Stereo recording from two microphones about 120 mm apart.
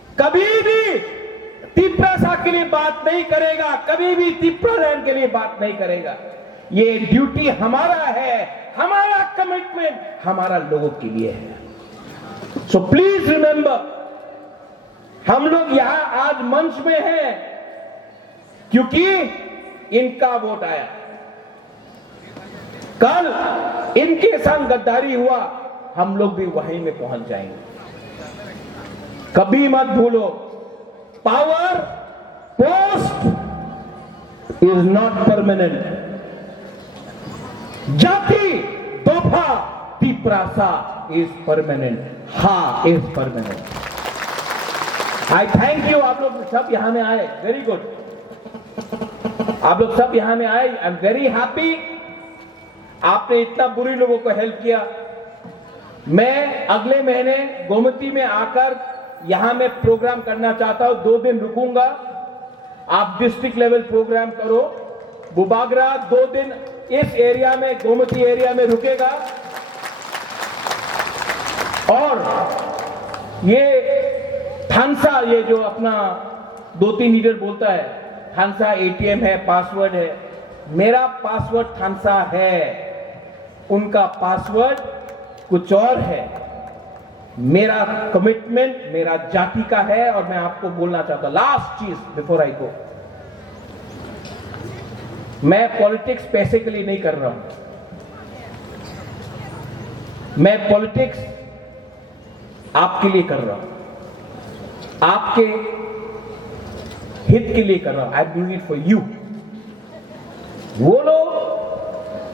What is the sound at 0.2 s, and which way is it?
A man's voice, 35° right (ahead or behind).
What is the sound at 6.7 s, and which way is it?
A man's voice, 35° right (ahead or behind).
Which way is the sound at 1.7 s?
30° right (ahead or behind).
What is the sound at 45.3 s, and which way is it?
A man's voice, 50° right (ahead or behind).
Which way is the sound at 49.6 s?
30° right (ahead or behind).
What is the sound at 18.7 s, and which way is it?
A man's voice, 35° right (ahead or behind).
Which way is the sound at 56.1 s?
30° right (ahead or behind).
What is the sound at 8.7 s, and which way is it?
A man's voice, 35° right (ahead or behind).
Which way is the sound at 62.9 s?
35° right (ahead or behind).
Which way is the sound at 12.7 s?
30° right (ahead or behind).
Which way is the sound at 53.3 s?
30° right (ahead or behind).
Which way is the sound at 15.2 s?
30° right (ahead or behind).